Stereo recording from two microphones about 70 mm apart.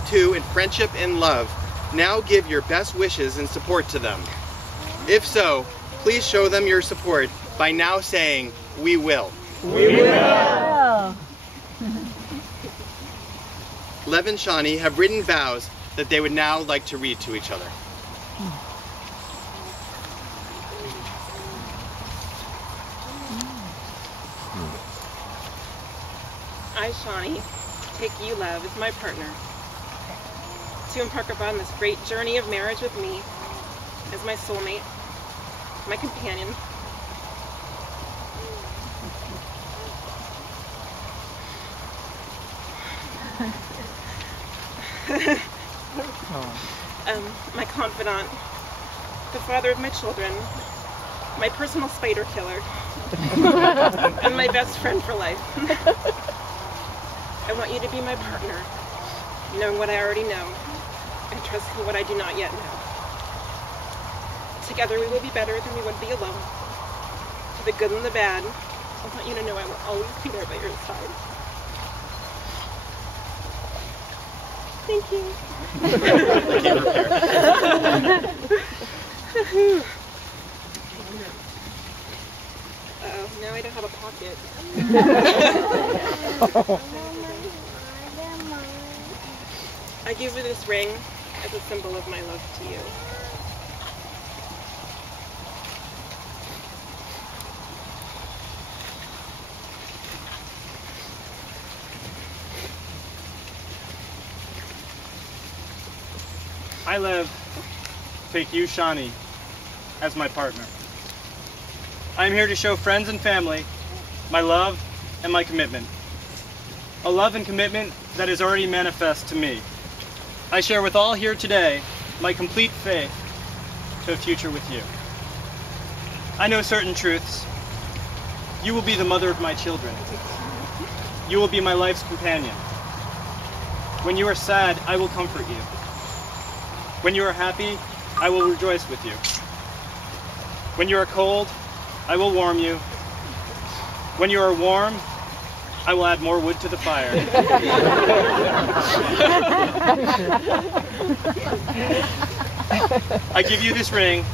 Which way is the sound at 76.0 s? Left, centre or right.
Centre.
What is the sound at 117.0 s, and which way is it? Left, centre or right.
Speech, centre.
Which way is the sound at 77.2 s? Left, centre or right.
Right.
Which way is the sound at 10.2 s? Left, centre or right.
Right.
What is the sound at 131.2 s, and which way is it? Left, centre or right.
Speech, centre.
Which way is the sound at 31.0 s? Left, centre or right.
Centre.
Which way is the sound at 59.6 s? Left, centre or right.
Centre.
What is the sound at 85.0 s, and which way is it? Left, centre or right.
Speech, centre.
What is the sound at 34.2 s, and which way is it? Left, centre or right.
Speech, centre.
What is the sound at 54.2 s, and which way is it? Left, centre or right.
Speech, centre.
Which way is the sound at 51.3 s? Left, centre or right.
Centre.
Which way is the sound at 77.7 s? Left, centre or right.
Centre.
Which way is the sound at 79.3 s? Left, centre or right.
Centre.